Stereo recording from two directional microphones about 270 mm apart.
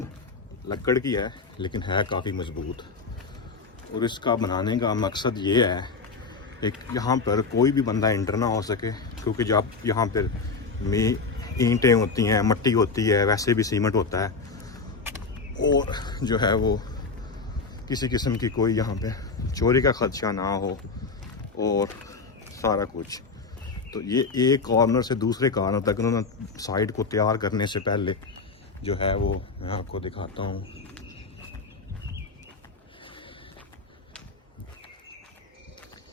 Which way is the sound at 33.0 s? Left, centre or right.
Centre.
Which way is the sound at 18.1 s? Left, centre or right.
Centre.